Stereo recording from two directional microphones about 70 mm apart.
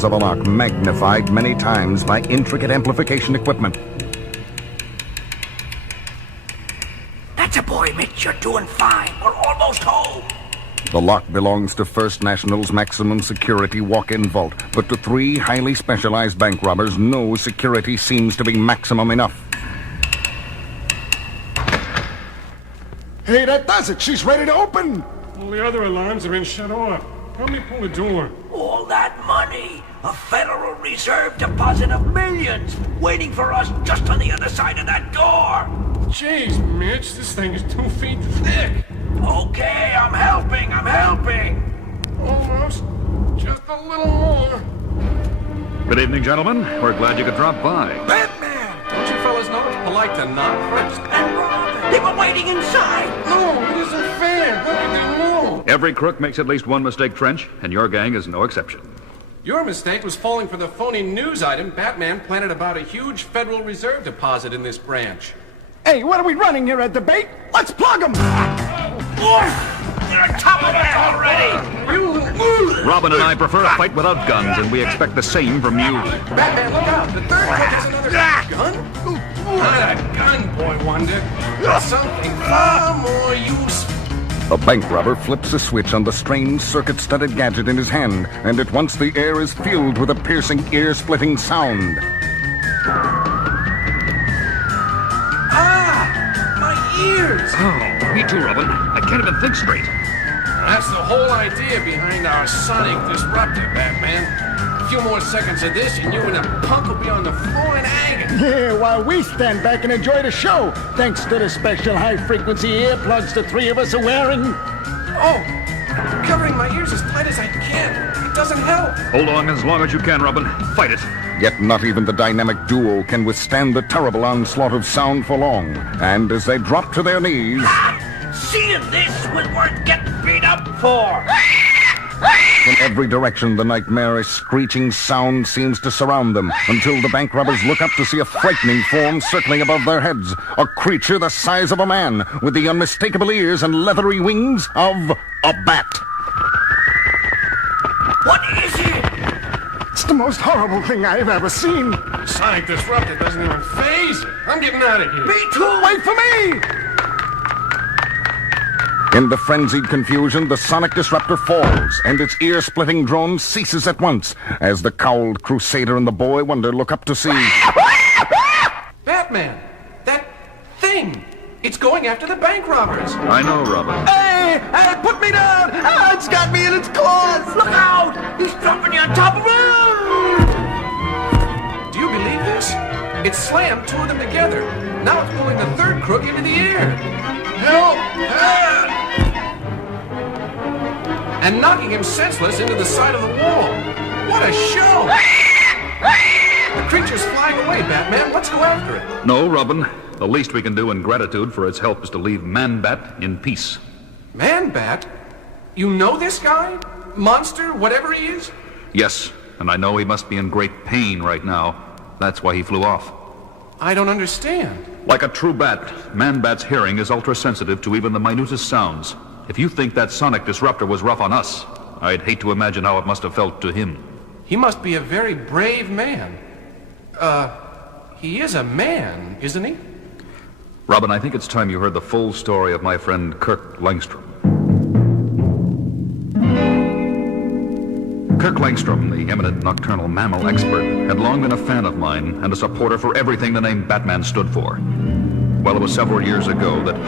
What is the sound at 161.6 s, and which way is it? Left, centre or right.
Speech, centre.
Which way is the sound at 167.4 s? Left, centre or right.
Centre.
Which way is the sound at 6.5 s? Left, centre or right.
Left.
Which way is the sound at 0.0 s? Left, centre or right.
Left.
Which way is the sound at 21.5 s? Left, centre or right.
Left.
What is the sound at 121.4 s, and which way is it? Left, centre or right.
Speech, left.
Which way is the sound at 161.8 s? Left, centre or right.
Left.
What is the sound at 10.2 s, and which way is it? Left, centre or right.
Speech, left.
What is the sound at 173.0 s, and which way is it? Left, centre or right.
Speech, centre.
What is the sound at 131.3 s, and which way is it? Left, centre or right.
Screaming, centre.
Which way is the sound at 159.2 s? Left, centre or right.
Left.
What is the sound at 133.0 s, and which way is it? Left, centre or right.
Speech, left.